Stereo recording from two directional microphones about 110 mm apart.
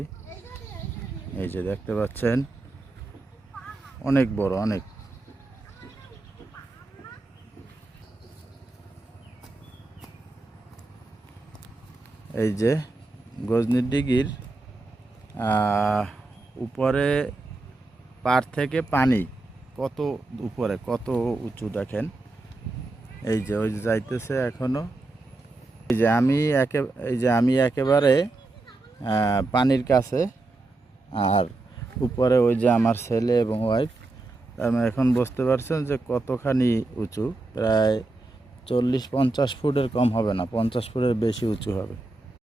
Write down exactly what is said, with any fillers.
এই যে দেখতে পাচ্ছেন অনেক বড়, অনেক। এই যে গজনীর দিঘির উপরে পার থেকে পানি কত উপরে, কত উঁচু দেখেন। এই যে ওই যে যাইতেছে এখনো। এই যে আমি একে এই যে আমি একেবারে পানির কাছে, আর উপরে ওই যে আমার ছেলে এবং ওয়াইফ। তার মানে এখন বুঝতে পারছেন যে কতখানি উঁচু, প্রায় চল্লিশ পঞ্চাশ ফুটের কম হবে না, পঞ্চাশ ফুটের বেশি উঁচু হবে।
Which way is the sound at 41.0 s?
45° left (ahead or behind).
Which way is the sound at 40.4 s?
55° left (ahead or behind).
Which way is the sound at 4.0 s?
20° left (ahead or behind).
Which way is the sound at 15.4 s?
20° left (ahead or behind).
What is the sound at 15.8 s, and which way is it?
Speech, centre (ahead or behind).